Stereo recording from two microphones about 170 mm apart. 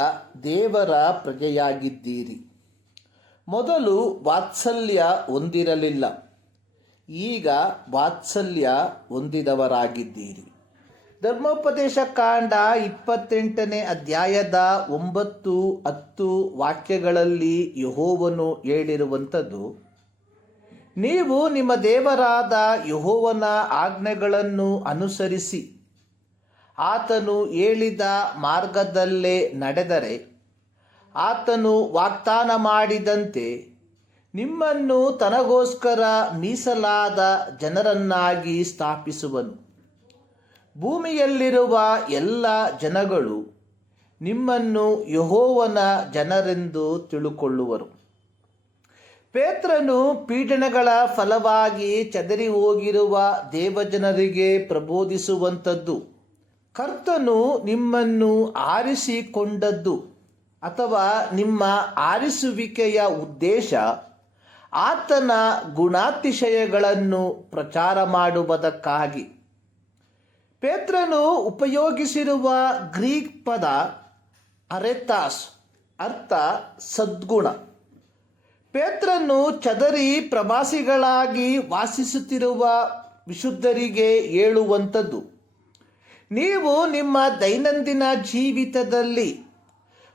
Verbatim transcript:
ದೇವರ ಪ್ರಜೆಯಾಗಿದ್ದೀರಿ. ಮೊದಲು ವಾತ್ಸಲ್ಯ ಹೊಂದಿರಲಿಲ್ಲ, ಈಗ ವಾತ್ಸಲ್ಯ ಹೊಂದಿದವರಾಗಿದ್ದೀರಿ. ಧರ್ಮೋಪದೇಶ ಕಾಂಡ ಇಪ್ಪತ್ತೆಂಟನೇ ಅಧ್ಯಾಯದ ಒಂಬತ್ತು ಹತ್ತು ವಾಕ್ಯಗಳಲ್ಲಿ ಯೆಹೋವನು ಹೇಳಿರುವಂಥದ್ದು, ನೀವು ನಿಮ್ಮ ದೇವರಾದ ಯೆಹೋವನ ಆಜ್ಞೆಗಳನ್ನು ಅನುಸರಿಸಿ ಆತನು ಹೇಳಿದ ಮಾರ್ಗದಲ್ಲೇ ನಡೆದರೆ ಆತನು ವಾಗ್ದಾನ ಮಾಡಿದಂತೆ ನಿಮ್ಮನ್ನು ತನಗೋಸ್ಕರ ಮೀಸಲಾದ ಜನರನ್ನಾಗಿ ಸ್ಥಾಪಿಸುವನು. ಭೂಮಿಯಲ್ಲಿರುವ ಎಲ್ಲ ಜನಗಳು ನಿಮ್ಮನ್ನು ಯೆಹೋವನ ಜನರೆಂದು ತಿಳುಕೊಳ್ಳುವರು. ಪೇತ್ರನು ಪೀಡನೆಗಳ ಫಲವಾಗಿ ಚದರಿ ಹೋಗಿರುವ ದೇವಜನರಿಗೆ ಪ್ರಬೋಧಿಸುವಂಥದ್ದು, ಕರ್ತನು ನಿಮ್ಮನ್ನು ಆರಿಸಿಕೊಂಡದ್ದು ಅಥವಾ ನಿಮ್ಮ ಆರಿಸುವಿಕೆಯ ಉದ್ದೇಶ ಆತನ ಗುಣಾತಿಶಯಗಳನ್ನು ಪ್ರಚಾರ ಮಾಡುವುದಕ್ಕಾಗಿ. ಪೇತ್ರನು ಉಪಯೋಗಿಸಿರುವ ಗ್ರೀಕ್ ಪದ ಅರೆತಾಸ್, ಅರ್ಥ ಸದ್ಗುಣ. ಪೇತ್ರನು ಚದರಿ ಪ್ರವಾಸಿಗಳಾಗಿ ವಾಸಿಸುತ್ತಿರುವ ವಿಶುದ್ಧರಿಗೆ ಹೇಳುವಂಥದ್ದು, ನೀವು ನಿಮ್ಮ ದೈನಂದಿನ ಜೀವಿತದಲ್ಲಿ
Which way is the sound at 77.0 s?
15° left (ahead or behind).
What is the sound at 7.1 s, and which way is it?
Speech, 25° left (ahead or behind).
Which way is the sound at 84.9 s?
15° left (ahead or behind).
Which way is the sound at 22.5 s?
Centre (ahead or behind).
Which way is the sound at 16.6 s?
Centre (ahead or behind).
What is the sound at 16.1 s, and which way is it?
Speech, 15° left (ahead or behind).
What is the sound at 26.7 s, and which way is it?
Speech, 5° left (ahead or behind).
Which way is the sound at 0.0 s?
20° left (ahead or behind).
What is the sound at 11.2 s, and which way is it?
Speech, 5° left (ahead or behind).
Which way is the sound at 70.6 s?
Centre (ahead or behind).